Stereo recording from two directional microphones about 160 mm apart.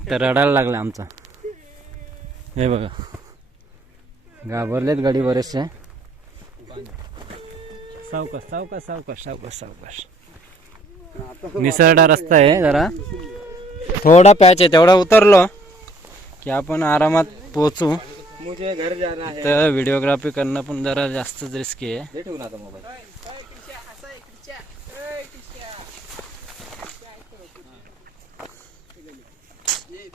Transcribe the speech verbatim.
तर रडायला लागला आमचा. हे बघा घाबरलेत गाडी बरेचसे. सावकाश सावकाश सावकाश सावकाश सावकाश. निसरडा रस्ता आहे, जरा थोडा पॅच आहे, तेवढा उतरलो की आपण आरामात पोहोचू. तर व्हिडिओग्राफी करणं पण जरा जास्तच रिस्की आहे.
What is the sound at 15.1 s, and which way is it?
Speech, 15° left (ahead or behind).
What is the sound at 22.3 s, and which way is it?
Speech, 25° right (ahead or behind).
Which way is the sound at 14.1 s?
45° left (ahead or behind).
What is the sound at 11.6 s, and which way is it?
Speech, 60° right (ahead or behind).